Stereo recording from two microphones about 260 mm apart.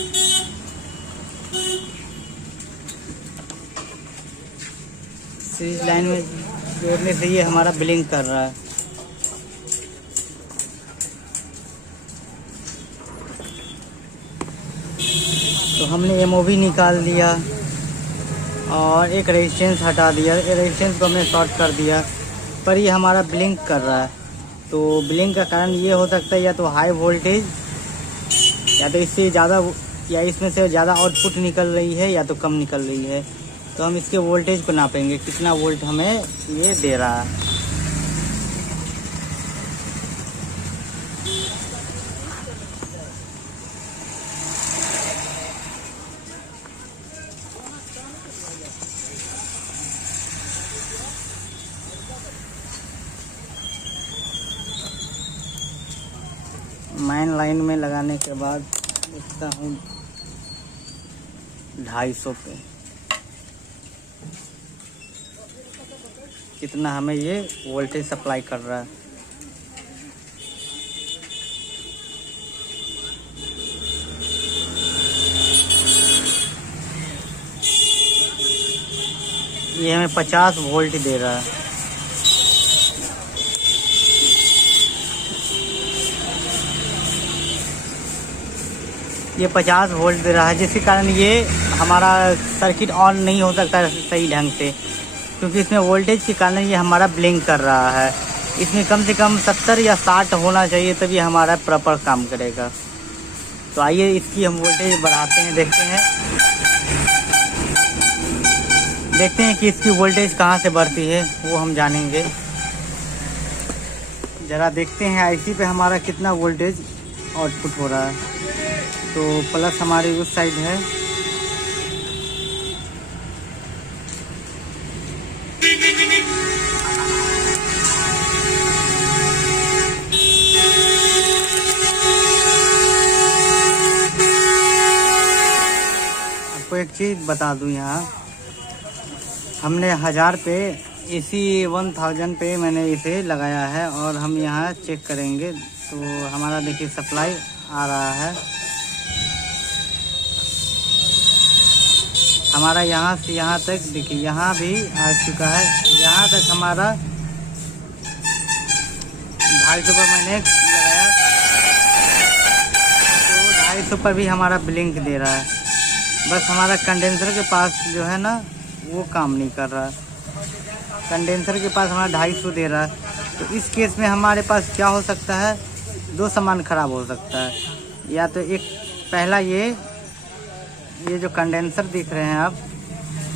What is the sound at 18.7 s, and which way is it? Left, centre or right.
Speech, centre.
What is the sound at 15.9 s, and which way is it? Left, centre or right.
Speech, centre.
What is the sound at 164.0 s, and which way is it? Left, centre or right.
Speech, centre.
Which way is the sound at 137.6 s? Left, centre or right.
Centre.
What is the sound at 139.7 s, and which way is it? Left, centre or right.
Speech, centre.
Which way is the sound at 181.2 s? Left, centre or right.
Centre.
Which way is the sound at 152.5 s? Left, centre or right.
Centre.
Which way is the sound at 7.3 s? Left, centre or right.
Left.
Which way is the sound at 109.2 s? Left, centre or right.
Centre.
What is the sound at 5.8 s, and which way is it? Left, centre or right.
Speech, left.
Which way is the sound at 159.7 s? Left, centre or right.
Centre.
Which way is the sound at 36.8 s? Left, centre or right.
Centre.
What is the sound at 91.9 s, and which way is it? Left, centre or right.
Speech, centre.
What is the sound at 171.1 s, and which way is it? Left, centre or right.
Speech, centre.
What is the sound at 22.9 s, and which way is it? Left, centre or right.
Speech, centre.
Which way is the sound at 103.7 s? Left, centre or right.
Centre.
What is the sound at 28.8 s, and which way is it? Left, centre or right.
Speech, centre.